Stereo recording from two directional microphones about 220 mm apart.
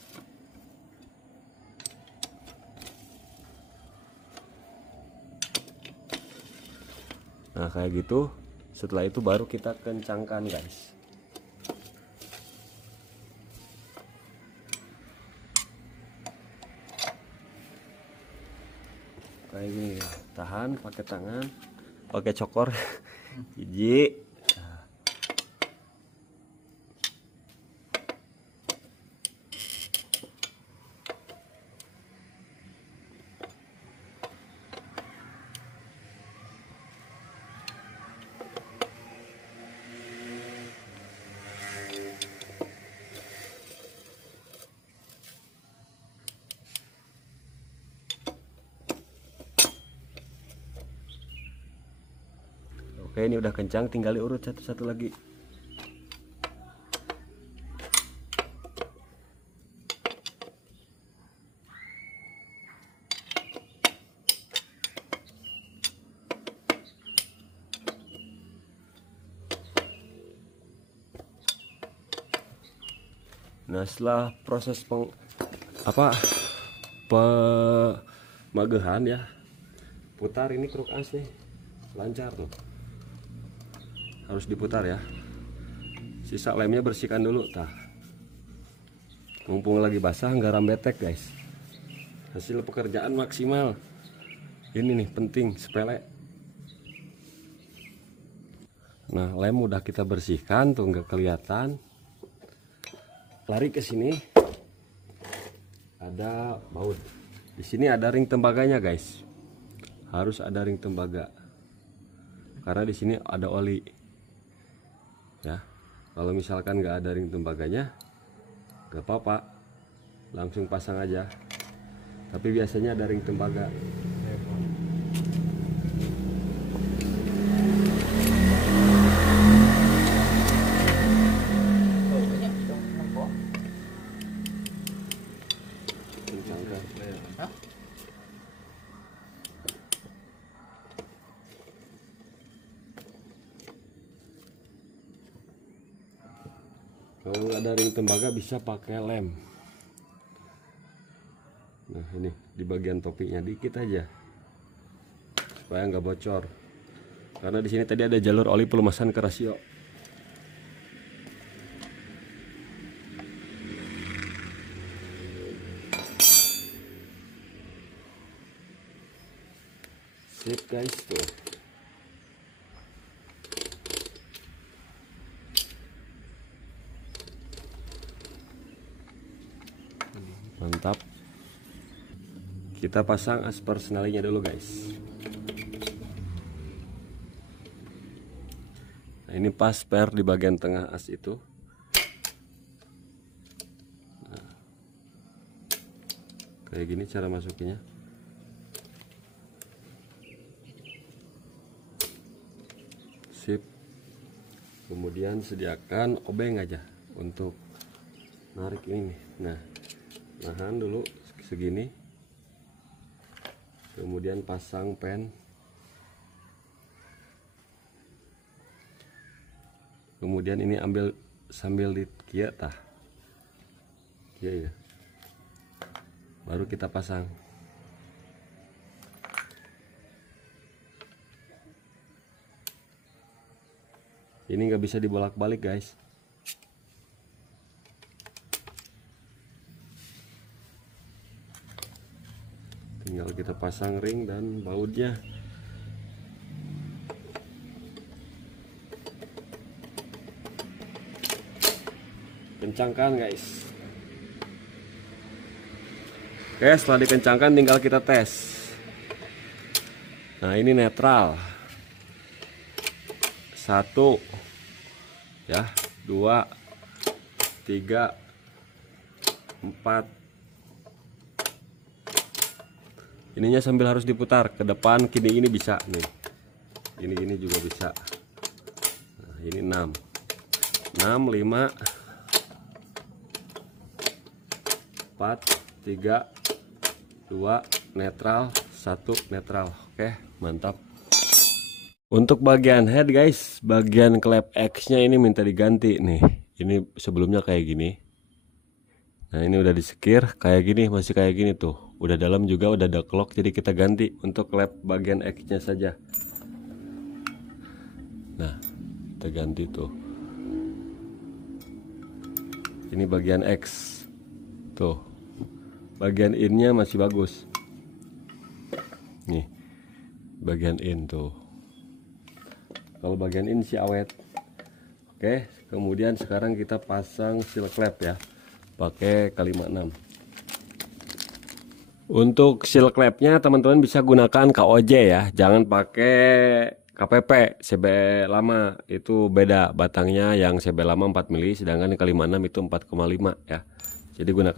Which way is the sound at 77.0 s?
55° right (ahead or behind).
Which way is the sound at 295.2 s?
50° left (ahead or behind).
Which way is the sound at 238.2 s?
10° right (ahead or behind).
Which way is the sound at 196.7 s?
50° right (ahead or behind).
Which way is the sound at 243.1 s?
50° right (ahead or behind).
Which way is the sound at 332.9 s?
50° left (ahead or behind).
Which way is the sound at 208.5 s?
20° right (ahead or behind).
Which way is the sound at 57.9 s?
10° right (ahead or behind).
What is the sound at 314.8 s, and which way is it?
Speech, 35° left (ahead or behind).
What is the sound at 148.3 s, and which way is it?
Speech, 30° right (ahead or behind).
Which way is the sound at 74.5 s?
25° right (ahead or behind).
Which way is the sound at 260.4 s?
55° right (ahead or behind).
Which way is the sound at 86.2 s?
55° right (ahead or behind).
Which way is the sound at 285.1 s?
50° right (ahead or behind).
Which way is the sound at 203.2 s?
55° right (ahead or behind).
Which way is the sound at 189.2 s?
55° right (ahead or behind).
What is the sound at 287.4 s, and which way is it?
Speech, 55° right (ahead or behind).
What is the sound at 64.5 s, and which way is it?
Tick-tock, 5° left (ahead or behind).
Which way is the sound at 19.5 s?
Centre (ahead or behind).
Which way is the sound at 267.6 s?
55° right (ahead or behind).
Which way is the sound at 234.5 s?
50° right (ahead or behind).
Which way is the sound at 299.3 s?
50° left (ahead or behind).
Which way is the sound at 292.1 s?
35° left (ahead or behind).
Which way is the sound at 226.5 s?
50° right (ahead or behind).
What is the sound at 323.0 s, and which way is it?
Cutlery, 40° left (ahead or behind).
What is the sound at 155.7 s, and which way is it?
A man's voice, 50° right (ahead or behind).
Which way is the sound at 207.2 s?
45° right (ahead or behind).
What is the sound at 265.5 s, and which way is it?
Coin, 55° right (ahead or behind).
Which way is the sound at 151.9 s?
50° right (ahead or behind).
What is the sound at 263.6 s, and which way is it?
Speech, 55° right (ahead or behind).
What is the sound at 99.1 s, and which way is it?
Speech, 55° right (ahead or behind).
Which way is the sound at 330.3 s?
40° left (ahead or behind).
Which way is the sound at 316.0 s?
50° left (ahead or behind).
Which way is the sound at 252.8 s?
35° right (ahead or behind).